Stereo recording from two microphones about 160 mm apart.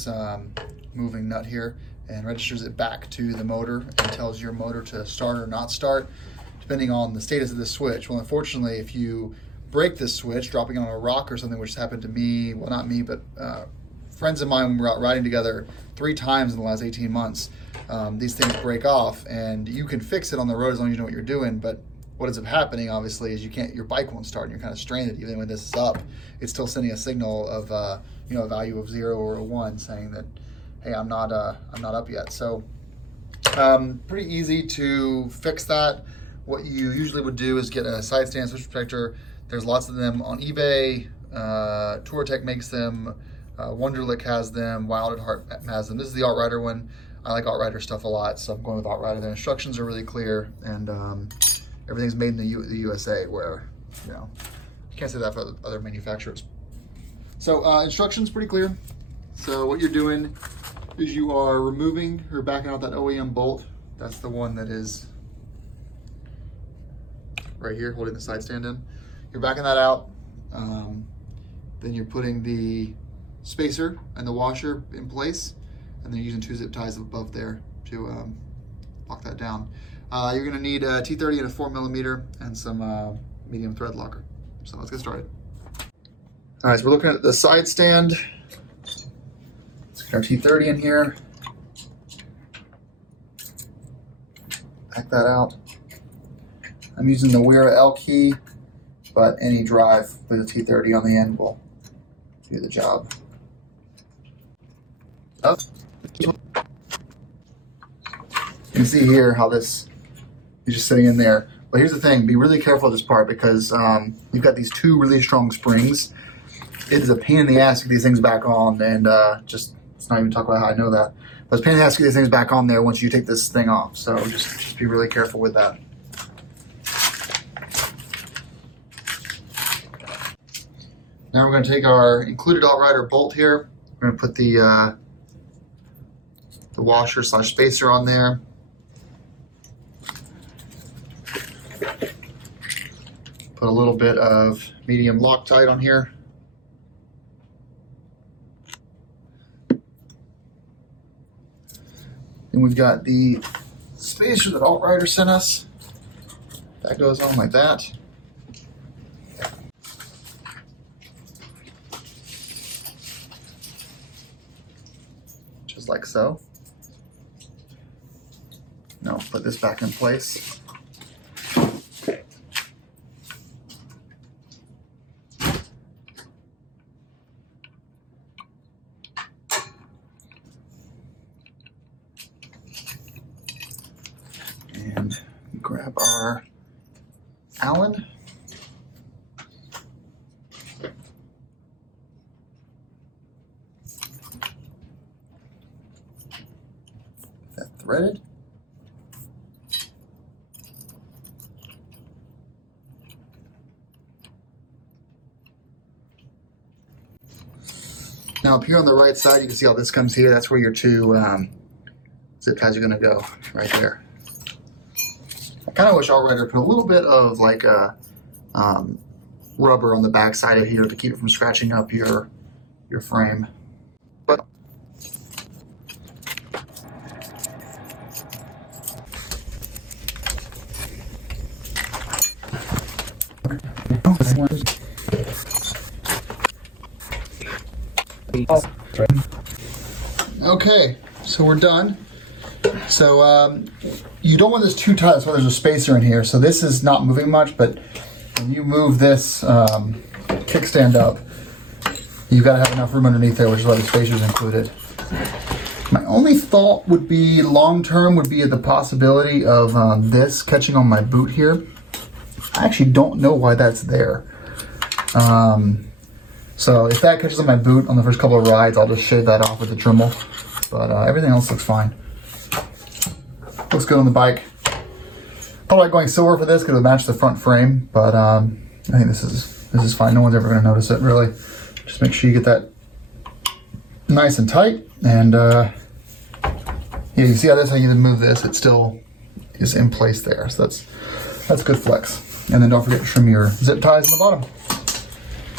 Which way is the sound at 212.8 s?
70° left (ahead or behind).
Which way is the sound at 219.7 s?
15° right (ahead or behind).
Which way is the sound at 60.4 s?
15° left (ahead or behind).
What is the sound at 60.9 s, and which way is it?
Speech, 10° right (ahead or behind).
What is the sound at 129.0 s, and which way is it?
Crushing, 5° left (ahead or behind).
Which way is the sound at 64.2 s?
Centre (ahead or behind).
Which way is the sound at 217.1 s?
20° right (ahead or behind).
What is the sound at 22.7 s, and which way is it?
Speech, centre (ahead or behind).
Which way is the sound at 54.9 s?
Centre (ahead or behind).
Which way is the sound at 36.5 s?
20° left (ahead or behind).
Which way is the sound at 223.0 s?
30° right (ahead or behind).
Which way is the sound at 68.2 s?
Centre (ahead or behind).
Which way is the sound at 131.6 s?
30° right (ahead or behind).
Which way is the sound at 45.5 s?
Centre (ahead or behind).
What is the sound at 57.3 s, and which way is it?
A man's voice, 40° right (ahead or behind).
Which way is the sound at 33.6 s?
5° left (ahead or behind).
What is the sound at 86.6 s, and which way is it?
Speech, 15° right (ahead or behind).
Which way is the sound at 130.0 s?
20° left (ahead or behind).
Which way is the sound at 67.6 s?
Centre (ahead or behind).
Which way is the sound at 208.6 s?
20° right (ahead or behind).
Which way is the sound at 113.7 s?
20° right (ahead or behind).